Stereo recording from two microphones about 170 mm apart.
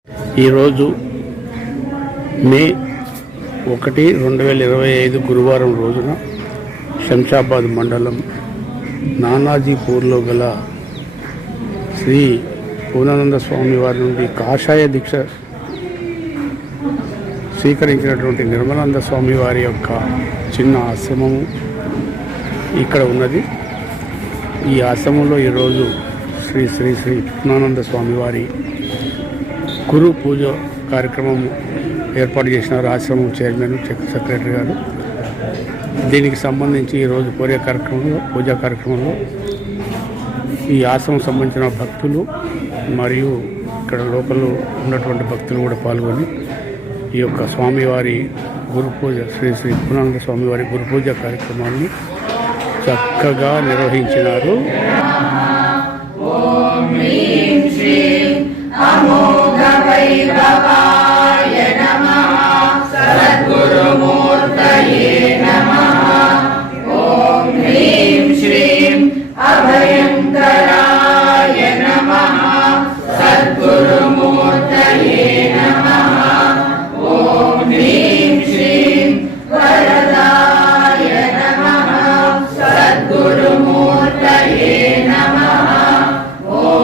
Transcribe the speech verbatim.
ఈరోజు మే ఒకటి రెండు వేల ఇరవై ఐదు గురువారం రోజున శంషాబాద్ మండలం నానాజీపూర్లో గల శ్రీ పూర్ణానంద స్వామి వారి నుండి కాషాయ దీక్ష స్వీకరించినటువంటి నిర్మలానంద స్వామి వారి యొక్క చిన్న ఆశ్రమము ఇక్కడ ఉన్నది. ఈ ఆశ్రమంలో ఈరోజు శ్రీ శ్రీ శ్రీ పూర్ణానంద స్వామి వారి గురు పూజ కార్యక్రమం ఏర్పాటు చేసినారు ఆశ్రమం చైర్మన్ సెక్రటరీ గారు. దీనికి సంబంధించి ఈరోజు పూజ కార్యక్రమంలో పూజా కార్యక్రమంలో ఈ ఆశ్రమం సంబంధించిన భక్తులు మరియు ఇక్కడ లోకల్ ఉన్నటువంటి భక్తులు కూడా పాల్గొని ఈ యొక్క స్వామివారి గురు పూజ శ్రీ శ్రీ పూర్ణానంద స్వామివారి గురు పూజ కార్యక్రమాన్ని చక్కగా నిర్వహించినారు.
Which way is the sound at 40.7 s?
10° left (ahead or behind).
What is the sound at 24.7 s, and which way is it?
Speech, 5° left (ahead or behind).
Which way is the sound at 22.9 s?
15° left (ahead or behind).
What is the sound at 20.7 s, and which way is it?
Speech, centre (ahead or behind).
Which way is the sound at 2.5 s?
10° left (ahead or behind).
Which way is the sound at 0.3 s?
5° left (ahead or behind).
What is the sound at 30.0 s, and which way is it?
Speech, 10° left (ahead or behind).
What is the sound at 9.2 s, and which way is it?
A man's voice, 20° left (ahead or behind).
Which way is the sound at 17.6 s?
15° left (ahead or behind).